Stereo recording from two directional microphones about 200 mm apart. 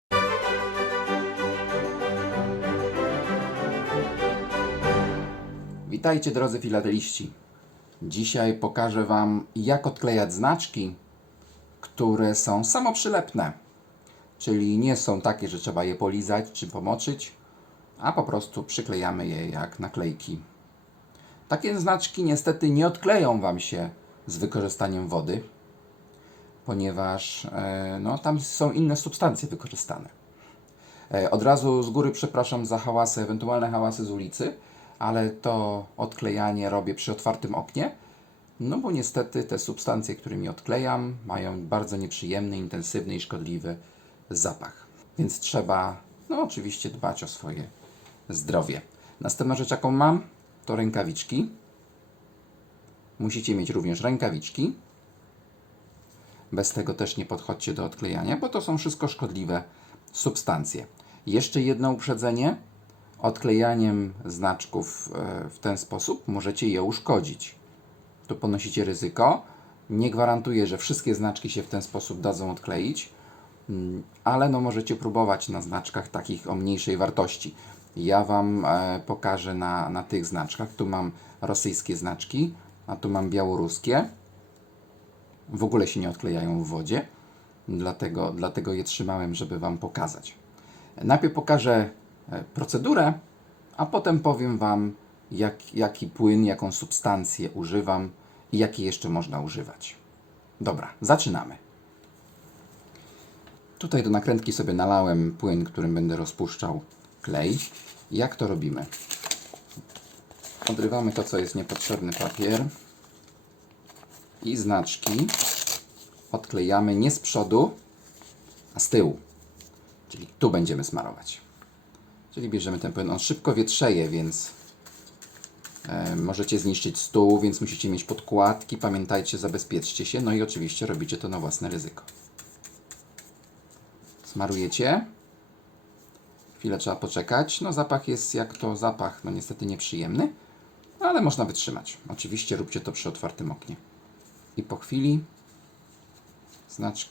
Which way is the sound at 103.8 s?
20° left (ahead or behind).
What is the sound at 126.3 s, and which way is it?
Speech, 20° left (ahead or behind).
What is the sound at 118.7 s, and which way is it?
Speech, 15° left (ahead or behind).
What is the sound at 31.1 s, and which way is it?
Speech, 15° left (ahead or behind).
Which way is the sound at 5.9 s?
15° left (ahead or behind).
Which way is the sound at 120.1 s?
15° left (ahead or behind).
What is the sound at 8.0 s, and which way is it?
Speech, 25° left (ahead or behind).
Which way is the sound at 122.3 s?
20° left (ahead or behind).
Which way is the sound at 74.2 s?
10° left (ahead or behind).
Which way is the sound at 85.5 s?
20° left (ahead or behind).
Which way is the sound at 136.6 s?
20° left (ahead or behind).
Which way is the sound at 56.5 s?
15° left (ahead or behind).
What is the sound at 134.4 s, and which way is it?
Speech, 20° left (ahead or behind).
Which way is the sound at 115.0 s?
5° left (ahead or behind).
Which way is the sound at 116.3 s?
20° left (ahead or behind).